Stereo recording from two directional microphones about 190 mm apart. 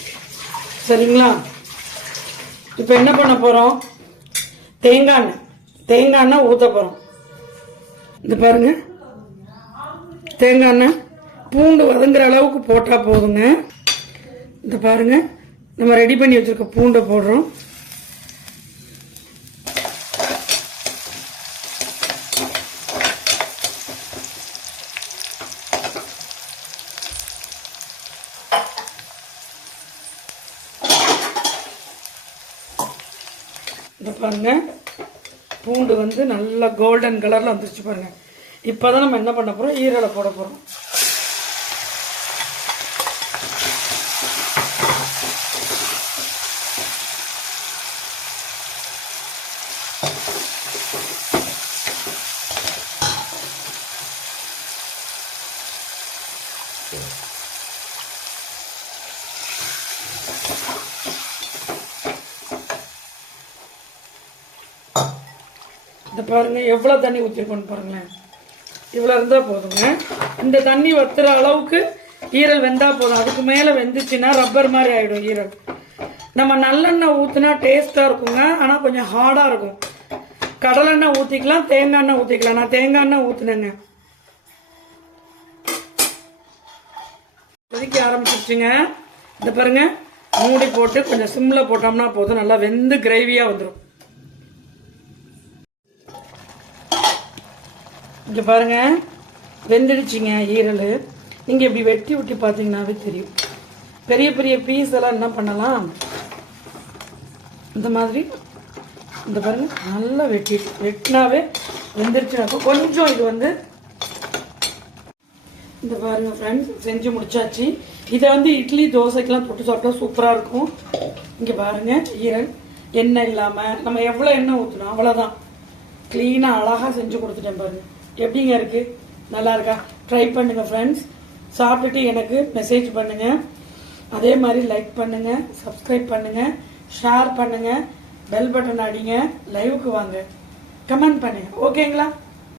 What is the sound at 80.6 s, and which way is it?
Speech, 45° right (ahead or behind).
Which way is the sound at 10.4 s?
55° right (ahead or behind).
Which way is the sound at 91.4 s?
60° right (ahead or behind).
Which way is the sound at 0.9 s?
40° right (ahead or behind).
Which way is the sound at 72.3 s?
50° right (ahead or behind).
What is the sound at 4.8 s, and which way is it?
A woman's voice, 40° right (ahead or behind).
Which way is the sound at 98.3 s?
30° right (ahead or behind).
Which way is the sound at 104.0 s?
25° right (ahead or behind).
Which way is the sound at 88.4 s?
60° right (ahead or behind).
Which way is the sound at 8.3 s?
55° right (ahead or behind).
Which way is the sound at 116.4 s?
30° right (ahead or behind).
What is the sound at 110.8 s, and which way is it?
Speech, 35° right (ahead or behind).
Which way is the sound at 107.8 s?
25° right (ahead or behind).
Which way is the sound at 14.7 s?
60° right (ahead or behind).